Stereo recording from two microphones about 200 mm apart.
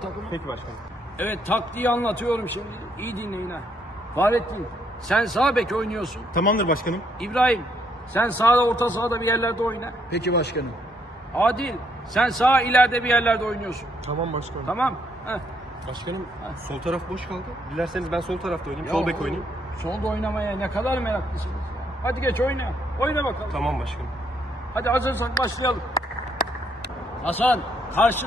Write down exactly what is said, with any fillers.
Peki başkanım. Evet, taktiği anlatıyorum şimdi. İyi dinleyin ha. Fahrettin, sen sağ bek oynuyorsun. Tamamdır başkanım. İbrahim, sen sağda orta sahada bir yerlerde oyna. Peki başkanım. Adil, sen sağ ileride bir yerlerde oynuyorsun. Tamam başkanım. Tamam. Heh. Başkanım, Heh. sol taraf boş kaldı. Dilerseniz ben sol tarafta oynayayım, ya sol bek oynayayım. Solda oynamaya ne kadar meraklısınız ya. Hadi geç oyna. Oyna bakalım. Tamam başkanım. Hadi hazırsan başlayalım. Hasan, karşı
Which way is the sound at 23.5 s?
Centre (ahead or behind).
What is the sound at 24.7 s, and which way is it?
A man's voice, 10° left (ahead or behind).